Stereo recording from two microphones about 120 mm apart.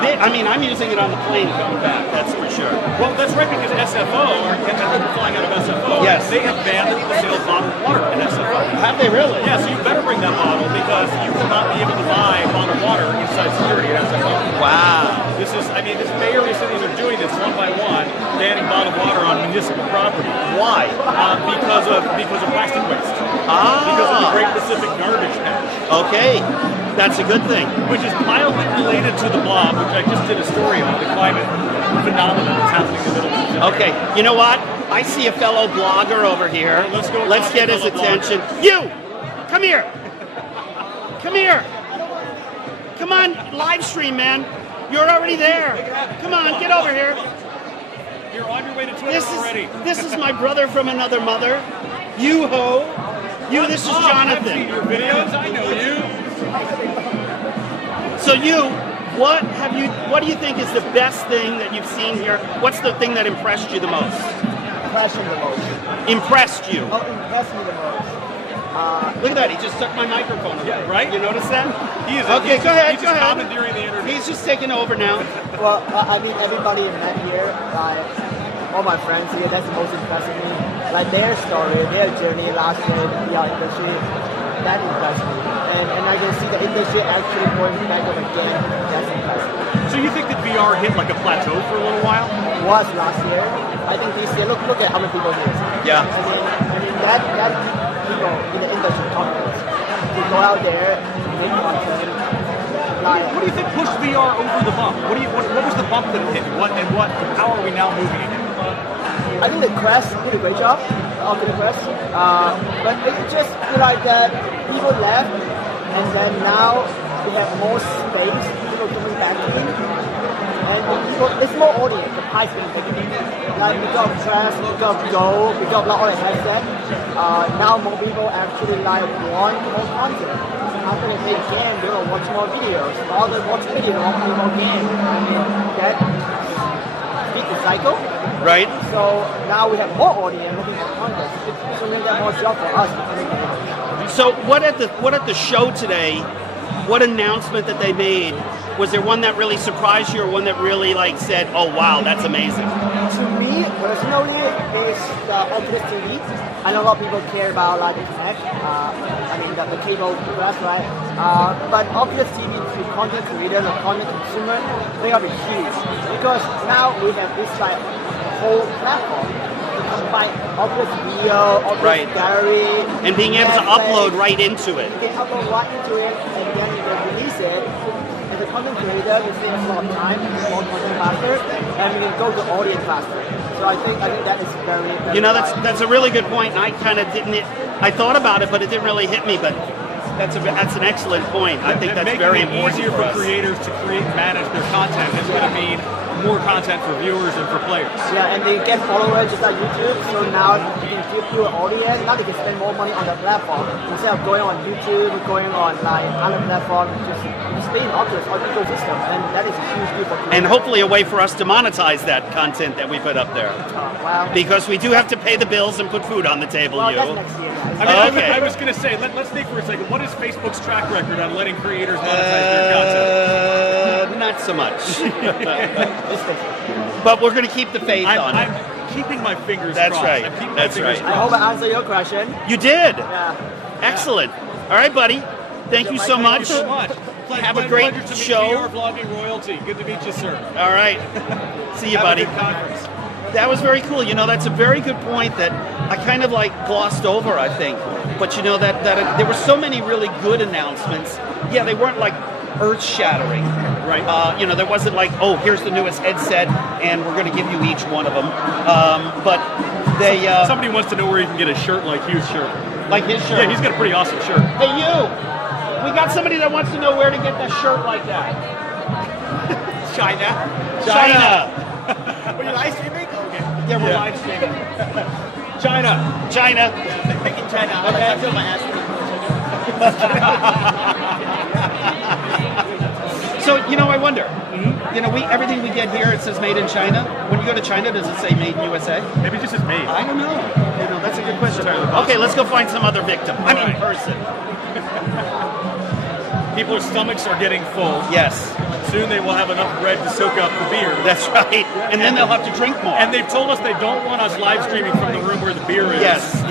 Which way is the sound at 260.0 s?
60° right (ahead or behind).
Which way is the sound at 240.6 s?
65° right (ahead or behind).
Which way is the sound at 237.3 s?
75° right (ahead or behind).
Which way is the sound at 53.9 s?
60° right (ahead or behind).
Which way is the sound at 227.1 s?
60° right (ahead or behind).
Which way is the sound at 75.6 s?
20° right (ahead or behind).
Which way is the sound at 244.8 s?
55° right (ahead or behind).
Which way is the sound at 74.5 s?
55° right (ahead or behind).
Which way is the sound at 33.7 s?
60° right (ahead or behind).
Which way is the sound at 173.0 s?
60° right (ahead or behind).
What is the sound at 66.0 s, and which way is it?
Speech, 60° right (ahead or behind).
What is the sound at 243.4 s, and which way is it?
Speech, 65° right (ahead or behind).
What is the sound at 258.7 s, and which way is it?
Speech, 55° right (ahead or behind).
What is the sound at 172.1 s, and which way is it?
Speech, 20° right (ahead or behind).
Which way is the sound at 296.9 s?
90° right.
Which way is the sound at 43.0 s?
60° right (ahead or behind).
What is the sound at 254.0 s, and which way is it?
Speech, 60° right (ahead or behind).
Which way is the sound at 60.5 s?
15° left (ahead or behind).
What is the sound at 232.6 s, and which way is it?
A man's voice, 60° right (ahead or behind).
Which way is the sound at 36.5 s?
65° right (ahead or behind).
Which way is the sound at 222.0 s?
55° right (ahead or behind).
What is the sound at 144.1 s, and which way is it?
A man's voice, 60° right (ahead or behind).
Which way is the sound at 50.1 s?
60° right (ahead or behind).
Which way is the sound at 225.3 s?
65° right (ahead or behind).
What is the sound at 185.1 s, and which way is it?
A man's voice, 55° right (ahead or behind).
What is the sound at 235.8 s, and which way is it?
Speech, 60° right (ahead or behind).